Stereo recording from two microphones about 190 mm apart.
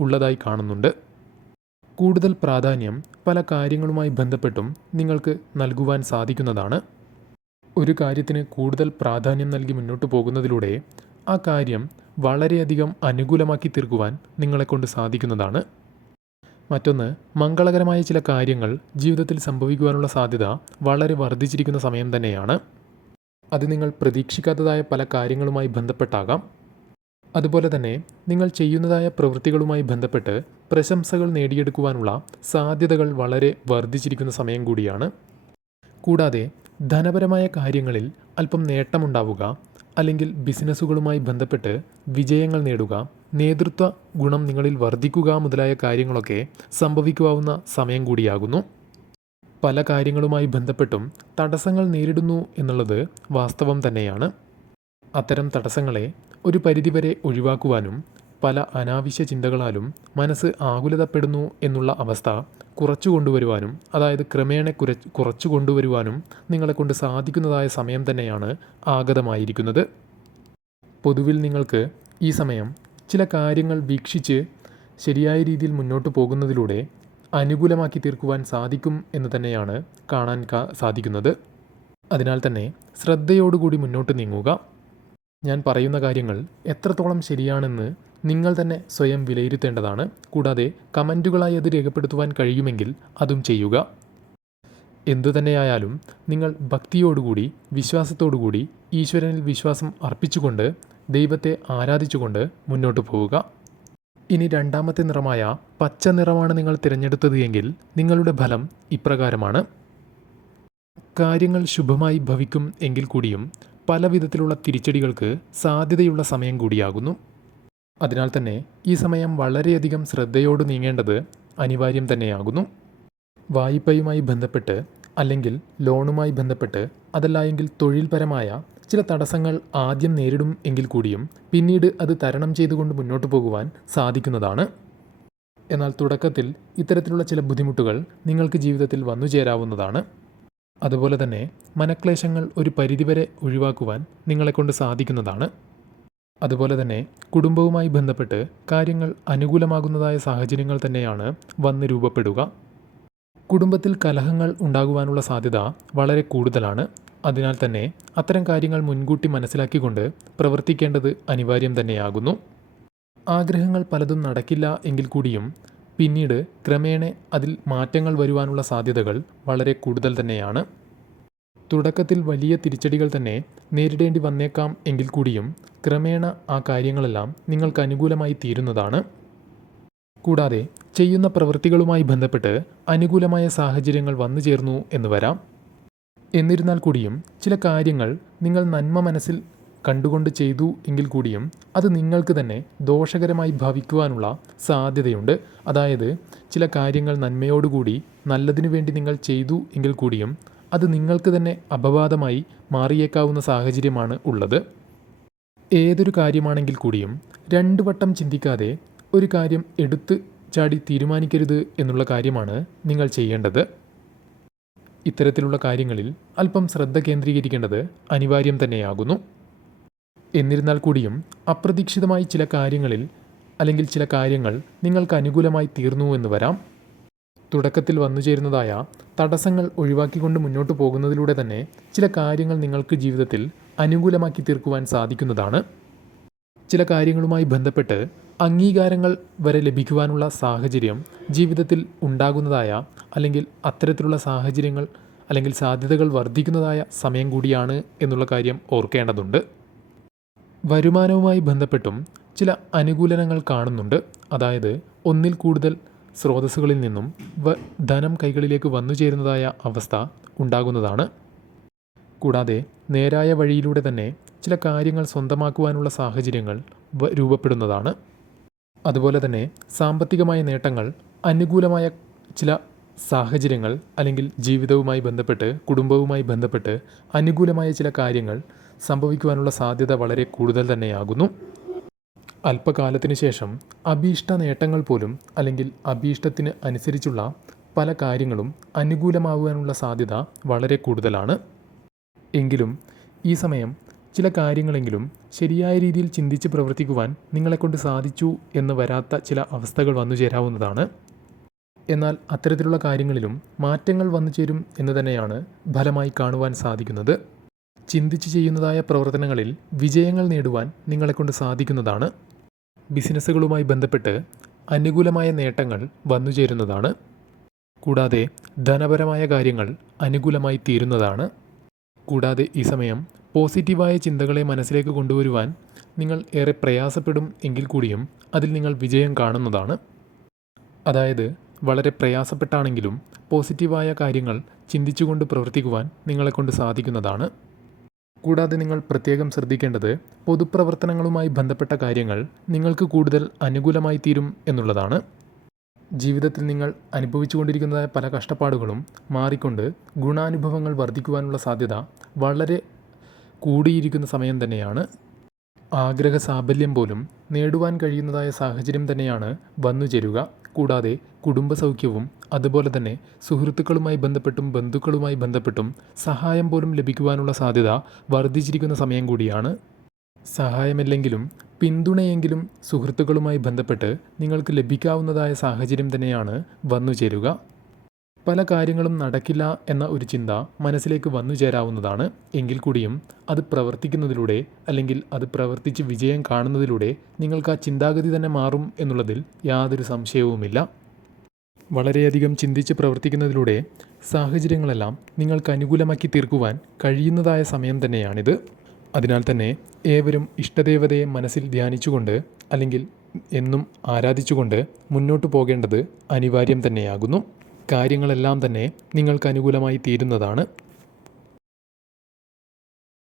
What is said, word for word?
ഉള്ളതായി കാണുന്നുണ്ട്. കൂടുതൽ പ്രാധാന്യം പല കാര്യങ്ങളുമായി ബന്ധപ്പെട്ടും നിങ്ങൾക്ക് നൽകുവാൻ സാധിക്കുന്നതാണ്. ഒരു കാര്യത്തിന് കൂടുതൽ പ്രാധാന്യം നൽകി മുന്നോട്ട് പോകുന്നതിലൂടെ ആ കാര്യം വളരെയധികം അനുകൂലമാക്കി തീർക്കുവാൻ നിങ്ങളെക്കൊണ്ട് സാധിക്കുന്നതാണ്. മറ്റൊന്ന്, മംഗളകരമായ ചില കാര്യങ്ങൾ ജീവിതത്തിൽ സംഭവിക്കുവാനുള്ള സാധ്യത വളരെ വർദ്ധിച്ചിരിക്കുന്ന സമയം തന്നെയാണ്. അത് നിങ്ങൾ പ്രതീക്ഷിക്കാത്തതായ പല കാര്യങ്ങളുമായി ബന്ധപ്പെട്ടാകാം. അതുപോലെ തന്നെ നിങ്ങൾ ചെയ്യുന്നതായ പ്രവൃത്തികളുമായി ബന്ധപ്പെട്ട് പ്രശംസകൾ നേടിയെടുക്കുവാനുള്ള സാധ്യതകൾ വളരെ വർദ്ധിച്ചിരിക്കുന്ന സമയം കൂടിയാണ്. കൂടാതെ ധനപരമായ കാര്യങ്ങളിൽ അല്പം നേട്ടമുണ്ടാവുക, അല്ലെങ്കിൽ ബിസിനസ്സുകളുമായി ബന്ധപ്പെട്ട് വിജയങ്ങൾ നേടുക, നേതൃത്വ ഗുണം നിങ്ങളിൽ വർദ്ധിക്കുക മുതലായ കാര്യങ്ങളൊക്കെ സംഭവിക്കാവുന്ന സമയം കൂടിയാകുന്നു. പല കാര്യങ്ങളുമായി ബന്ധപ്പെട്ടും തടസ്സങ്ങൾ നേരിടുന്നു എന്നുള്ളത് വാസ്തവം തന്നെയാണ്. അത്തരം തടസ്സങ്ങളെ ഒരു പരിധിവരെ ഒഴിവാക്കുവാനും പല അനാവശ്യ ചിന്തകളാലും മനസ്സ് ആകുലതപ്പെടുന്നു എന്നുള്ള അവസ്ഥ കുറച്ചു കൊണ്ടുവരുവാനും, അതായത് ക്രമേണ കുറ കുറച്ചു കൊണ്ടുവരുവാനും നിങ്ങളെക്കൊണ്ട് സാധിക്കുന്നതായ സമയം തന്നെയാണ് ആഗതമായിരിക്കുന്നത്. പൊതുവിൽ നിങ്ങൾക്ക് ഈ സമയം ചില കാര്യങ്ങൾ വീക്ഷിച്ച് ശരിയായ രീതിയിൽ മുന്നോട്ട് പോകുന്നതിലൂടെ അനുകൂലമാക്കി തീർക്കുവാൻ സാധിക്കും എന്ന് തന്നെയാണ് കാണാൻ സാധിക്കുന്നത്. അതിനാൽ തന്നെ ശ്രദ്ധയോടുകൂടി മുന്നോട്ട് നീങ്ങുക. ഞാൻ പറയുന്ന കാര്യങ്ങൾ എത്രത്തോളം ശരിയാണെന്ന് നിങ്ങൾ തന്നെ സ്വയം വിലയിരുത്തേണ്ടതാണ്. കൂടാതെ കമൻറ്റുകളായി അത് രേഖപ്പെടുത്തുവാൻ കഴിയുമെങ്കിൽ അതും ചെയ്യുക. എന്തുതന്നെയായാലും നിങ്ങൾ ഭക്തിയോടുകൂടി, വിശ്വാസത്തോടുകൂടി, ഈശ്വരനിൽ വിശ്വാസം അർപ്പിച്ചുകൊണ്ട്, ദൈവത്തെ ആരാധിച്ചുകൊണ്ട് മുന്നോട്ട് പോവുക. ഇനി രണ്ടാമത്തെ നിറമായ പച്ച നിറമാണ് നിങ്ങൾ തിരഞ്ഞെടുത്തത് എങ്കിൽ നിങ്ങളുടെ ഫലം ഇപ്രകാരമാണ്. കാര്യങ്ങൾ ശുഭമായി ഭവിക്കും എങ്കിൽ കൂടിയും പല വിധത്തിലുള്ള തിരിച്ചടികൾക്ക് സാധ്യതയുള്ള സമയം കൂടിയാകുന്നു. അതിനാൽ തന്നെ ഈ സമയം വളരെയധികം ശ്രദ്ധയോട് നീങ്ങേണ്ടത് അനിവാര്യം തന്നെയാകുന്നു. വായ്പയുമായി ബന്ധപ്പെട്ട്, അല്ലെങ്കിൽ ലോണുമായി ബന്ധപ്പെട്ട്, അതല്ല എങ്കിൽ തൊഴിൽപരമായ ചില തടസ്സങ്ങൾ ആദ്യം നേരിടും എങ്കിൽ കൂടിയും പിന്നീട് അത് തരണം ചെയ്തുകൊണ്ട് മുന്നോട്ട് പോകുവാൻ സാധിക്കുന്നതാണ്. എന്നാൽ തുടക്കത്തിൽ ഇത്തരത്തിലുള്ള ചില ബുദ്ധിമുട്ടുകൾ നിങ്ങൾക്ക് ജീവിതത്തിൽ വന്നു ചേരാവുന്നതാണ്. അതുപോലെ തന്നെ മനക്ലേശങ്ങൾ ഒരു പരിധിവരെ ഒഴിവാക്കുവാൻ നിങ്ങളെക്കൊണ്ട് സാധിക്കുന്നതാണ്. അതുപോലെ തന്നെ കുടുംബവുമായി ബന്ധപ്പെട്ട് കാര്യങ്ങൾ അനുകൂലമാകുന്നതായ സാഹചര്യങ്ങൾ തന്നെയാണ് വന്ന് രൂപപ്പെടുക. കുടുംബത്തിൽ കലഹങ്ങൾ ഉണ്ടാകുവാനുള്ള സാധ്യത വളരെ കൂടുതലാണ്. അതിനാൽ തന്നെ അത്തരം കാര്യങ്ങൾ മുൻകൂട്ടി മനസ്സിലാക്കിക്കൊണ്ട് പ്രവർത്തിക്കേണ്ടത് അനിവാര്യം തന്നെയാകുന്നു. ആഗ്രഹങ്ങൾ പലതും നടക്കില്ല എങ്കിൽ കൂടിയും പിന്നീട് ക്രമേണ അതിൽ മാറ്റങ്ങൾ വരുവാനുള്ള സാധ്യതകൾ വളരെ കൂടുതൽ തന്നെയാണ്. തുടക്കത്തിൽ വലിയ തിരിച്ചടികൾ തന്നെ നേരിടേണ്ടി വന്നേക്കാം എങ്കിൽ കൂടിയും ക്രമേണ ആ കാര്യങ്ങളെല്ലാം നിങ്ങൾക്ക് അനുകൂലമായി തീരുന്നതാണ്. കൂടാതെ ചെയ്യുന്ന പ്രവൃത്തികളുമായി ബന്ധപ്പെട്ട് അനുകൂലമായ സാഹചര്യങ്ങൾ വന്നു ചേർന്നു എന്ന് വരാം. എന്നിരുന്നാൽ കൂടിയും ചില കാര്യങ്ങൾ നിങ്ങൾ നന്മ മനസ്സിൽ കണ്ടുകൊണ്ട് ചെയ്തു എങ്കിൽ കൂടിയും അത് നിങ്ങൾക്ക് തന്നെ ദോഷകരമായി ഭവിക്കുവാനുള്ള സാധ്യതയുണ്ട്. അതായത് ചില കാര്യങ്ങൾ നന്മയോടുകൂടി നല്ലതിനു വേണ്ടി നിങ്ങൾ ചെയ്തു എങ്കിൽ കൂടിയും അത് നിങ്ങൾക്ക് തന്നെ അപവാദമായി മാറിയേക്കാവുന്ന സാഹചര്യമാണ് ഉള്ളത്. ഏതൊരു കാര്യമാണെങ്കിൽ കൂടിയും രണ്ടു വട്ടം ചിന്തിക്കാതെ ഒരു കാര്യം എടുത്ത് ചാടി തീരുമാനിക്കരുത് എന്നുള്ള കാര്യമാണ് നിങ്ങൾ ചെയ്യേണ്ടത്. ഇത്തരത്തിലുള്ള കാര്യങ്ങളിൽ അല്പം ശ്രദ്ധ കേന്ദ്രീകരിക്കേണ്ടത് അനിവാര്യം തന്നെയാകുന്നു. എന്നിരുന്നാൽ കൂടിയും അപ്രതീക്ഷിതമായി ചില കാര്യങ്ങളിൽ അല്ലെങ്കിൽ ചില കാര്യങ്ങൾ നിങ്ങൾക്ക് അനുകൂലമായി തീർന്നുവെന്ന് വരാം. തുടക്കത്തിൽ വന്നുചേരുന്നതായ തടസ്സങ്ങൾ ഒഴിവാക്കിക്കൊണ്ട് മുന്നോട്ട് പോകുന്നതിലൂടെ തന്നെ ചില കാര്യങ്ങൾ നിങ്ങൾക്ക് ജീവിതത്തിൽ അനുകൂലമാക്കി തീർക്കുവാൻ സാധിക്കുന്നതാണ്. ചില കാര്യങ്ങളുമായി ബന്ധപ്പെട്ട് അംഗീകാരങ്ങൾ വരെ ലഭിക്കുവാനുള്ള സാഹചര്യം ജീവിതത്തിൽ ഉണ്ടാകുന്നതായ അല്ലെങ്കിൽ അത്തരത്തിലുള്ള സാഹചര്യങ്ങൾ അല്ലെങ്കിൽ സാധ്യതകൾ വർദ്ധിക്കുന്നതായ സമയം കൂടിയാണ് എന്നുള്ള കാര്യം ഓർക്കേണ്ടതുണ്ട്. വരുമാനവുമായി ബന്ധപ്പെട്ടും ചില അനുകൂലനങ്ങൾ കാണുന്നുണ്ട്. അതായത് ഒന്നിൽ കൂടുതൽ സ്രോതസ്സുകളിൽ നിന്നും ധനം കൈകളിലേക്ക് വന്നു ചേരുന്നതായ അവസ്ഥ ഉണ്ടാകുന്നതാണ്. കൂടാതെ നേരായ വഴിയിലൂടെ തന്നെ ചില കാര്യങ്ങൾ സ്വന്തമാക്കുവാനുള്ള സാഹചര്യങ്ങൾ രൂപപ്പെടുന്നതാണ്. അതുപോലെ തന്നെ സാമ്പത്തികമായ നേട്ടങ്ങൾ, അനുകൂലമായ ചില സാഹചര്യങ്ങൾ അല്ലെങ്കിൽ ജീവിതവുമായി ബന്ധപ്പെട്ട് കുടുംബവുമായി ബന്ധപ്പെട്ട് അനുകൂലമായ ചില കാര്യങ്ങൾ സംഭവിക്കുവാനുള്ള സാധ്യത വളരെ കൂടുതൽ തന്നെയാകുന്നു. അല്പകാലത്തിന് ശേഷം അഭീഷ്ട നേട്ടങ്ങൾ പോലും അല്ലെങ്കിൽ അഭീഷ്ടത്തിന് അനുസരിച്ചുള്ള പല കാര്യങ്ങളും അനുകൂലമാകുവാനുള്ള സാധ്യത വളരെ കൂടുതലാണ്. എങ്കിലും ഈ സമയം ചില കാര്യങ്ങളെങ്കിലും ശരിയായ രീതിയിൽ ചിന്തിച്ച് പ്രവർത്തിക്കുവാൻ നിങ്ങളെക്കൊണ്ട് സാധിച്ചു എന്ന് വരാത്ത ചില അവസ്ഥകൾ വന്നു ചേരാവുന്നതാണ്. എന്നാൽ അത്തരത്തിലുള്ള കാര്യങ്ങളിലും മാറ്റങ്ങൾ വന്നു ചേരും എന്ന് തന്നെയാണ് ഫലമായി കാണുവാൻ സാധിക്കുന്നത്. ചിന്തിച്ച് ചെയ്യുന്നതായ പ്രവർത്തനങ്ങളിൽ വിജയങ്ങൾ നേടുവാൻ നിങ്ങളെക്കൊണ്ട് സാധിക്കുന്നതാണ്. ബിസിനസ്സുകളുമായി ബന്ധപ്പെട്ട് അനുകൂലമായ നേട്ടങ്ങൾ വന്നു ചേരുന്നതാണ്. കൂടാതെ ധനപരമായ കാര്യങ്ങൾ അനുകൂലമായി തീരുന്നതാണ്. കൂടാതെ ഈ സമയം പോസിറ്റീവായ ചിന്തകളെ മനസ്സിലേക്ക് കൊണ്ടുവരുവാൻ നിങ്ങൾ ഏറെ പ്രയാസപ്പെടും എങ്കിൽ കൂടിയും അതിൽ നിങ്ങൾ വിജയം കാണുന്നതാണ്. അതായത് വളരെ പ്രയാസപ്പെട്ടാണെങ്കിലും പോസിറ്റീവായ കാര്യങ്ങൾ ചിന്തിച്ചുകൊണ്ട് പ്രവർത്തിക്കുവാൻ നിങ്ങളെക്കൊണ്ട് സാധിക്കുന്നതാണ്. കൂടാതെ നിങ്ങൾ പ്രത്യേകം ശ്രദ്ധിക്കേണ്ടത് പൊതുപ്രവർത്തനങ്ങളുമായി ബന്ധപ്പെട്ട കാര്യങ്ങൾ നിങ്ങൾക്ക് കൂടുതൽ അനുകൂലമായി തീരും എന്നുള്ളതാണ്. ജീവിതത്തിൽ നിങ്ങൾ അനുഭവിച്ചു കൊണ്ടിരിക്കുന്നതായ പല കഷ്ടപ്പാടുകളും മാറിക്കൊണ്ട് ഗുണാനുഭവങ്ങൾ വർദ്ധിക്കുവാനുള്ള സാധ്യത വളരെ കൂടിയിരിക്കുന്ന സമയം തന്നെയാണ്. ആഗ്രഹ സാഫല്യം പോലും നേടുവാൻ കഴിയുന്നതായ സാഹചര്യം തന്നെയാണ് വന്നു ചേരുക. കൂടാതെ കുടുംബസൗഖ്യവും അതുപോലെ തന്നെ സുഹൃത്തുക്കളുമായി ബന്ധപ്പെട്ടും ബന്ധുക്കളുമായി ബന്ധപ്പെട്ടും സഹായം പോലും ലഭിക്കുവാനുള്ള സാധ്യത വർദ്ധിച്ചിരിക്കുന്ന സമയം കൂടിയാണ്. സഹായമില്ലെങ്കിലും പിന്തുണയെങ്കിലും സുഹൃത്തുക്കളുമായി ബന്ധപ്പെട്ട് നിങ്ങൾക്ക് ലഭിക്കാവുന്നതായ സാഹചര്യം തന്നെയാണ് വന്നു ചേരുക. പല കാര്യങ്ങളും നടക്കില്ല എന്ന ഒരു ചിന്ത മനസ്സിലേക്ക് വന്നു ചേരാവുന്നതാണ്. എങ്കിൽ കൂടിയും അത് പ്രവർത്തിക്കുന്നതിലൂടെ അല്ലെങ്കിൽ അത് പ്രവർത്തിച്ച് വിജയം കാണുന്നതിലൂടെ നിങ്ങൾക്ക് ആ ചിന്താഗതി തന്നെ മാറും എന്നുള്ളതിൽ യാതൊരു സംശയവുമില്ല. വളരെയധികം ചിന്തിച്ച് പ്രവർത്തിക്കുന്നതിലൂടെ സാഹചര്യങ്ങളെല്ലാം നിങ്ങൾക്ക് അനുകൂലമാക്കി തീർക്കുവാൻ കഴിയുന്നതായ സമയം തന്നെയാണിത്. അതിനാൽ തന്നെ ഏവരും ഇഷ്ടദേവതയെ മനസ്സിൽ ധ്യാനിച്ചുകൊണ്ട് അല്ലെങ്കിൽ എന്നും ആരാധിച്ചുകൊണ്ട് മുന്നോട്ട് പോകേണ്ടത് അനിവാര്യം തന്നെയാകുന്നു. കാര്യങ്ങളെല്ലാം തന്നെ നിങ്ങൾക്ക് അനുകൂലമായി തീരുന്നതാണ്.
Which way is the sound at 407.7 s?
40° right (ahead or behind).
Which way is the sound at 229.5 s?
25° right (ahead or behind).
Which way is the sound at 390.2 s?
30° right (ahead or behind).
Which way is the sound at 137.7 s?
30° right (ahead or behind).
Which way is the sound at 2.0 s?
30° right (ahead or behind).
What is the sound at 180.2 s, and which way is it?
Speech, 30° right (ahead or behind).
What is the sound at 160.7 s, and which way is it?
Speech, 30° right (ahead or behind).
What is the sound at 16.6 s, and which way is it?
Speech, 35° right (ahead or behind).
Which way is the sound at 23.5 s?
25° right (ahead or behind).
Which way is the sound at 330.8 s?
30° right (ahead or behind).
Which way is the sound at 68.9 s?
35° right (ahead or behind).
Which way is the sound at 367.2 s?
35° right (ahead or behind).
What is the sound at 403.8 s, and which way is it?
Speech, 30° right (ahead or behind).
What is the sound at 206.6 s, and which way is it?
Speech, 30° right (ahead or behind).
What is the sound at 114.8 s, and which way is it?
A man's voice, 35° right (ahead or behind).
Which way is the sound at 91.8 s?
30° right (ahead or behind).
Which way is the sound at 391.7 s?
35° right (ahead or behind).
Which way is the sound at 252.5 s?
30° right (ahead or behind).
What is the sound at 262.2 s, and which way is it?
Speech, 30° right (ahead or behind).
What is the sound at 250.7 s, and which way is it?
A man's voice, 35° right (ahead or behind).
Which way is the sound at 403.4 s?
20° right (ahead or behind).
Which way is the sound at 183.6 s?
30° right (ahead or behind).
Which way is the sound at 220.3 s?
30° right (ahead or behind).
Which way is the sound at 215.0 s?
30° right (ahead or behind).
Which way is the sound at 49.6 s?
35° right (ahead or behind).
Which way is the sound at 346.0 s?
25° right (ahead or behind).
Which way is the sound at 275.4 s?
25° right (ahead or behind).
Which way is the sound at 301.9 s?
25° right (ahead or behind).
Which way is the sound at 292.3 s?
25° right (ahead or behind).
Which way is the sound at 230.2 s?
15° right (ahead or behind).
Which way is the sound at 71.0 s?
25° right (ahead or behind).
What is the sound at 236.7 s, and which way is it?
A man's voice, 30° right (ahead or behind).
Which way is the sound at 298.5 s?
30° right (ahead or behind).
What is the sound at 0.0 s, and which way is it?
Speech, 35° right (ahead or behind).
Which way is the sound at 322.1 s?
40° right (ahead or behind).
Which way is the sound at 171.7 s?
30° right (ahead or behind).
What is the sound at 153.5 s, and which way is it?
Speech, 25° right (ahead or behind).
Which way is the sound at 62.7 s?
25° right (ahead or behind).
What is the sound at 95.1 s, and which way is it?
Speech, 30° right (ahead or behind).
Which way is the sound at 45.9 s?
45° right (ahead or behind).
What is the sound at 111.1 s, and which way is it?
Speech, 35° right (ahead or behind).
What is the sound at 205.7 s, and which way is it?
Speech, 35° right (ahead or behind).